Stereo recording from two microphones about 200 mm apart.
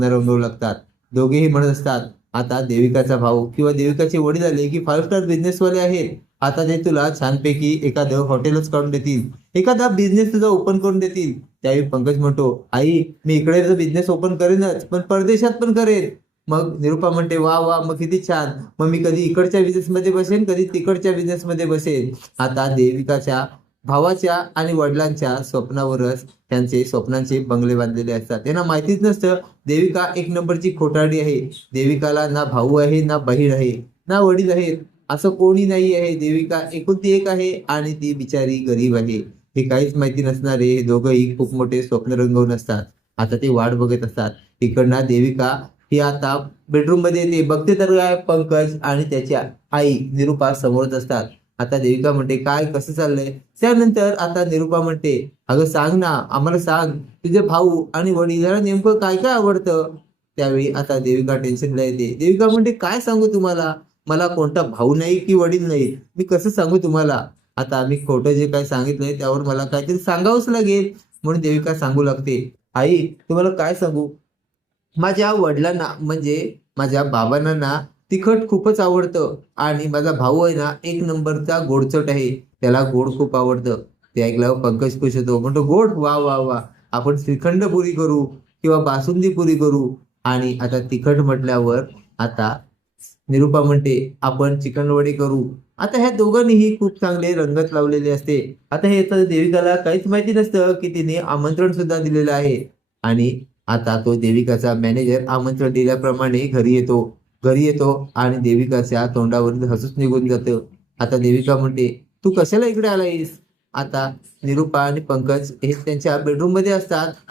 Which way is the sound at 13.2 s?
Centre (ahead or behind).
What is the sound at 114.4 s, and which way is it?
Speech, centre (ahead or behind).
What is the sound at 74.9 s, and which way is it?
Speech, centre (ahead or behind).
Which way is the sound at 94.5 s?
5° left (ahead or behind).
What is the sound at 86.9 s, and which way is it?
Speech, 15° left (ahead or behind).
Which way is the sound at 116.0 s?
Centre (ahead or behind).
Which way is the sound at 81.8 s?
15° left (ahead or behind).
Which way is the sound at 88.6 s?
Centre (ahead or behind).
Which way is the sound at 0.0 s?
Centre (ahead or behind).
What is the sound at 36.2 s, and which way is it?
Speech, 15° left (ahead or behind).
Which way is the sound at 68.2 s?
Centre (ahead or behind).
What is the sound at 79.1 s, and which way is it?
Speech, centre (ahead or behind).